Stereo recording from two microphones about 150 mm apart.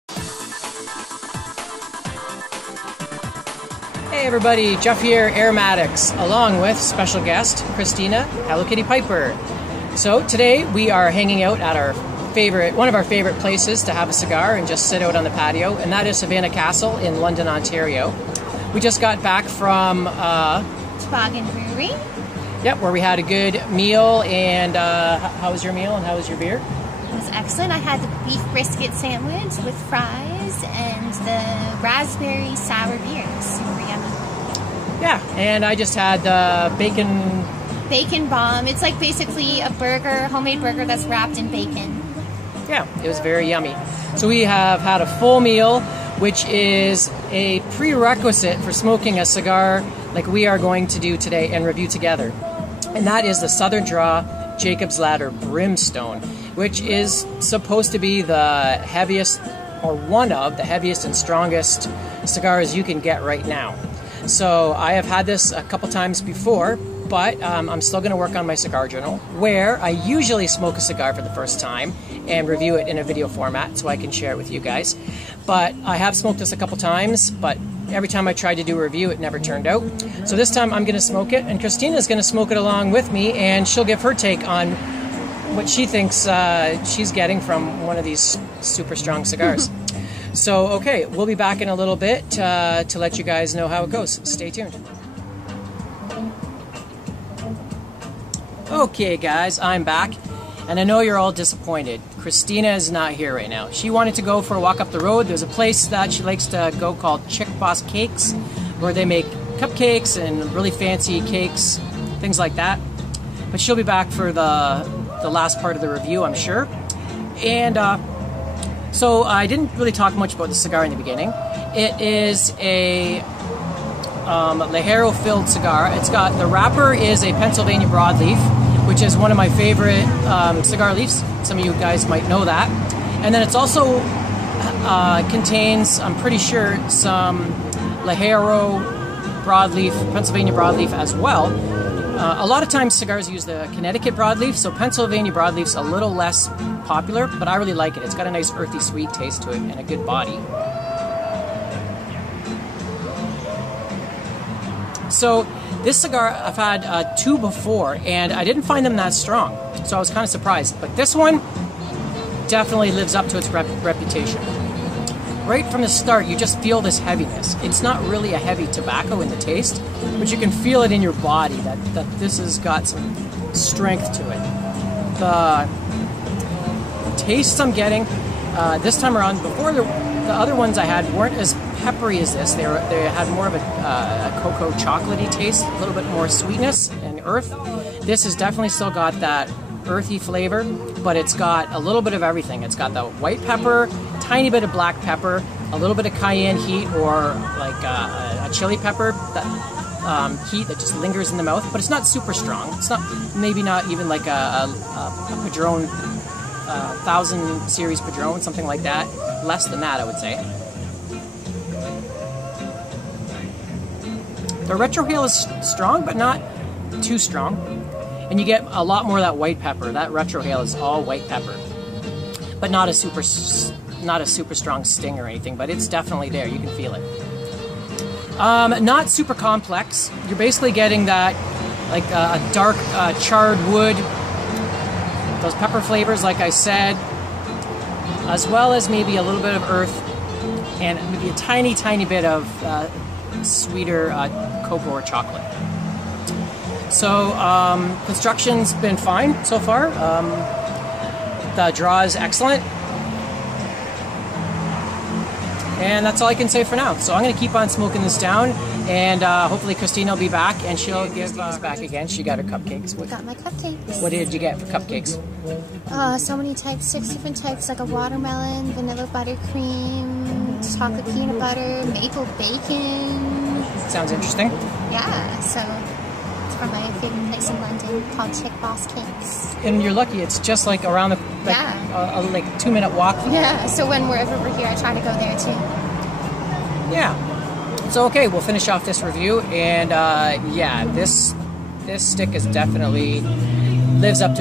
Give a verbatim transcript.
Hey everybody, Jeff here, Airmatics, along with special guest Christina Hello Kitty Piper. So today we are hanging out at our favorite, one of our favorite places to have a cigar and just sit out on the patio, and that is Savannah Castle in London, Ontario. We just got back from uh, Toboggan Brewery. Yep, where we had a good meal. And uh, how was your meal and how was your beer? It was excellent. I had the beef brisket sandwich with fries and the raspberry sour beer. Super yummy. Yeah, and I just had the bacon... Bacon bomb. It's like basically a burger, homemade burger that's wrapped in bacon. Yeah, it was very yummy. So we have had a full meal, which is a prerequisite for smoking a cigar like we are going to do today and review together. And that is the Southern Draw Jacob's Ladder Brimstone, which is supposed to be the heaviest, or one of the heaviest and strongest cigars you can get right now. So I have had this a couple times before, but um, I'm still going to work on my cigar journal, where I usually smoke a cigar for the first time and review it in a video format so I can share it with you guys. But I have smoked this a couple times, but every time I tried to do a review, it never turned out. So this time I'm going to smoke it, and Christina's going to smoke it along with me, and she'll give her take on what she thinks uh, she's getting from one of these super strong cigars. So, okay, we'll be back in a little bit uh, to let you guys know how it goes. Stay tuned. Okay, guys, I'm back, and I know you're all disappointed. Christina is not here right now. She wanted to go for a walk up the road. There's a place that she likes to go called Chick Boss Cakes, where they make cupcakes and really fancy cakes, things like that. But she'll be back for the, the last part of the review, I'm sure. And uh, so I didn't really talk much about the cigar in the beginning. It is a um, Ligero filled cigar. It's got, the wrapper is a Pennsylvania broadleaf, which is one of my favorite um, cigar leaves. Some of you guys might know that. And then it's also uh, contains, I'm pretty sure, some Ligero broadleaf, Pennsylvania broadleaf as well. Uh, a lot of times cigars use the Connecticut broadleaf, so Pennsylvania broadleaf's a little less popular, but I really like it. It's got a nice earthy sweet taste to it and a good body. So this cigar, I've had uh, two before, and I didn't find them that strong, so I was kind of surprised. But this one definitely lives up to its rep reputation. Right from the start, you just feel this heaviness. It's not really a heavy tobacco in the taste, but you can feel it in your body that, that this has got some strength to it. The tastes I'm getting uh, this time around, before the, the other ones I had weren't as peppery as this. They, were, they had more of a, uh, a cocoa chocolatey taste, a little bit more sweetness and earth. This has definitely still got that earthy flavor, but it's got a little bit of everything. It's got the white pepper, tiny bit of black pepper, a little bit of cayenne heat, or like uh, a chili pepper that, um, heat that just lingers in the mouth, but it's not super strong. It's not, maybe not even like a, a, a Padron, uh, thousand series Padron, something like that. Less than that, I would say. The retrohale is strong, but not too strong. And you get a lot more of that white pepper. That retrohale is all white pepper, but not a super, not a super strong sting or anything. But it's definitely there. You can feel it. Um, not super complex. You're basically getting that, like uh, a dark uh, charred wood. Those pepper flavors, like I said, as well as maybe a little bit of earth and maybe a tiny, tiny bit of uh, sweeter uh, cocoa or chocolate. So um, construction's been fine so far. Um, the draw is excellent. And that's all I can say for now. So I'm going to keep on smoking this down, and uh, hopefully Christina will be back, and she'll give us uh, back again. She got her cupcakes. What, got my cupcakes. What did you get for cupcakes? Uh, so many types, six different types, like a watermelon, vanilla buttercream, chocolate peanut butter, maple bacon. Sounds interesting. Yeah, so it's from my favorite place in London called Chick Boss Cakes. And you're lucky, it's just like around the, like, yeah. a, a like two minute walk. Yeah, so when wherever we're here, I try to go there too. Yeah. So okay, we'll finish off this review, and uh, yeah, this this stick is definitely lives up to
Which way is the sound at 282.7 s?
Centre (ahead or behind).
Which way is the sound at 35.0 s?
5° left (ahead or behind).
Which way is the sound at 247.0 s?
5° right (ahead or behind).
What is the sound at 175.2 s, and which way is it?
Speech, 5° right (ahead or behind).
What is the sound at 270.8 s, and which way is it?
A woman's voice, 20° right (ahead or behind).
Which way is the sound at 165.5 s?
Centre (ahead or behind).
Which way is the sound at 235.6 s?
5° right (ahead or behind).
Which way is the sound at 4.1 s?
5° left (ahead or behind).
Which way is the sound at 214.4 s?
5° right (ahead or behind).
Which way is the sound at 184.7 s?
5° right (ahead or behind).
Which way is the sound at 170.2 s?
5° right (ahead or behind).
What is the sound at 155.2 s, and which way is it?
Speech, 5° right (ahead or behind).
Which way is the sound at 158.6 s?
Centre (ahead or behind).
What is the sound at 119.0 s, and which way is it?
Speech, 5° right (ahead or behind).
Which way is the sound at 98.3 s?
Centre (ahead or behind).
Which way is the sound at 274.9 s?
20° right (ahead or behind).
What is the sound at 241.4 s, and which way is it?
Speech, 5° right (ahead or behind).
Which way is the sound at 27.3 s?
15° right (ahead or behind).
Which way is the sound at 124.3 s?
5° right (ahead or behind).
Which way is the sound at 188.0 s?
5° right (ahead or behind).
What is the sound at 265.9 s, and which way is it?
A woman's voice, 20° right (ahead or behind).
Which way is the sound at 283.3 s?
20° right (ahead or behind).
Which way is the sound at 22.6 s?
5° left (ahead or behind).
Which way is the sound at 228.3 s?
5° right (ahead or behind).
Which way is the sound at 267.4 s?
20° right (ahead or behind).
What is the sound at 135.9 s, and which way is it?
Speech, centre (ahead or behind).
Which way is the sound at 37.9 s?
15° right (ahead or behind).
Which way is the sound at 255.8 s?
Centre (ahead or behind).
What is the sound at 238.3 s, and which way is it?
Speech, centre (ahead or behind).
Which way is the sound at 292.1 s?
5° left (ahead or behind).